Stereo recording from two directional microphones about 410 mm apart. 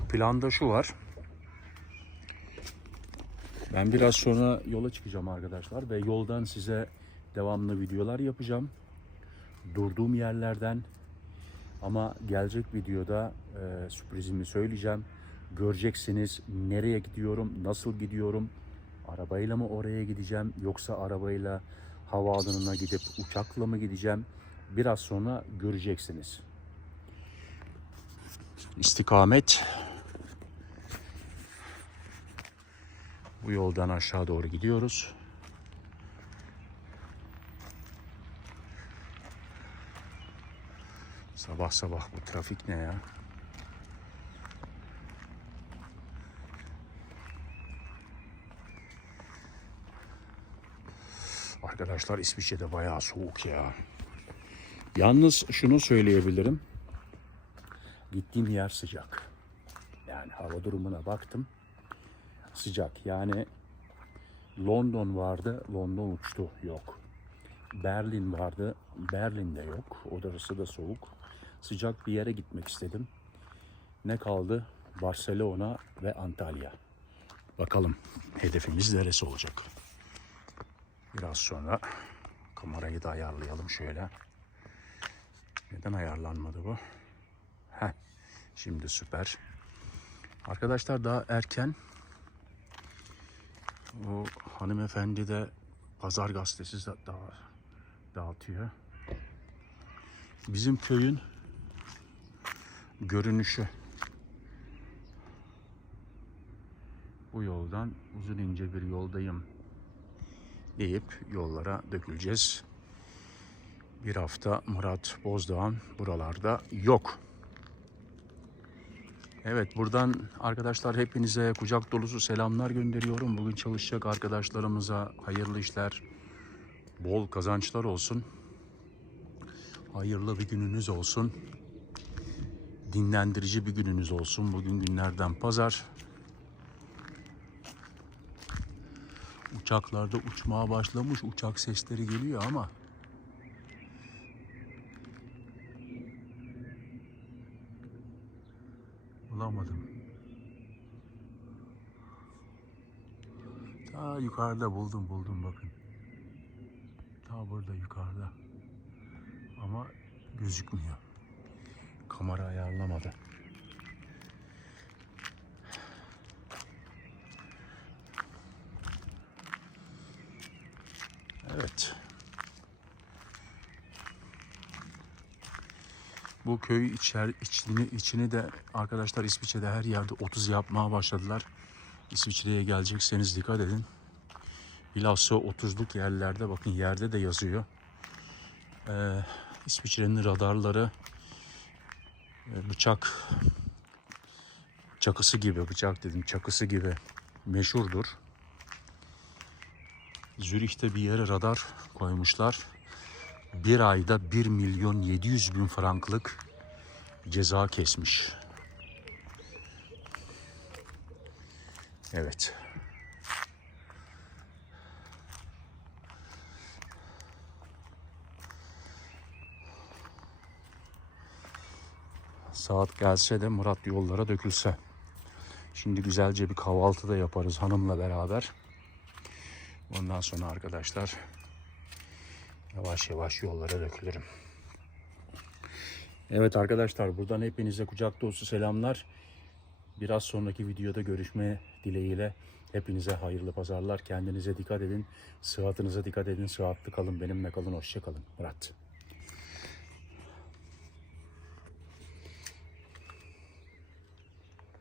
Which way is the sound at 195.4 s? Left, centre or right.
Centre.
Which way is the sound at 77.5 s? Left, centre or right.
Left.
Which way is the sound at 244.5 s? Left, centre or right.
Left.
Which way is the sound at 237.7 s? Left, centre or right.
Left.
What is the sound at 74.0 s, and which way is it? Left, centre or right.
Speech, centre.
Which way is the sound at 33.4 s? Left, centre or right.
Centre.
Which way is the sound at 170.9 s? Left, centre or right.
Centre.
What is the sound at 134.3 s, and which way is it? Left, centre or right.
Speech, centre.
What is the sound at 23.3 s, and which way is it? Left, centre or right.
Speech, centre.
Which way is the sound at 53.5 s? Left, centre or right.
Left.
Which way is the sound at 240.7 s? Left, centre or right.
Left.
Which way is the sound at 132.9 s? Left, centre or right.
Centre.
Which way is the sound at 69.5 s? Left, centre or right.
Centre.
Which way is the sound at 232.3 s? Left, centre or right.
Centre.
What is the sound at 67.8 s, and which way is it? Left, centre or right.
Speech, centre.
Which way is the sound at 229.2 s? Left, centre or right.
Centre.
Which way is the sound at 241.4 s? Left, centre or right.
Centre.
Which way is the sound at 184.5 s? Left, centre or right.
Centre.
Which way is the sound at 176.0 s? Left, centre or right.
Centre.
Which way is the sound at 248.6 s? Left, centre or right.
Centre.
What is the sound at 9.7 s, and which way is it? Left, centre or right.
Speech, centre.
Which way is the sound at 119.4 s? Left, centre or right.
Centre.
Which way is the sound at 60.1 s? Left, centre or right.
Centre.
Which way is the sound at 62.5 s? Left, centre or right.
Centre.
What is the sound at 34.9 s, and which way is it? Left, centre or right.
Speech, left.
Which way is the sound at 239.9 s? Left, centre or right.
Centre.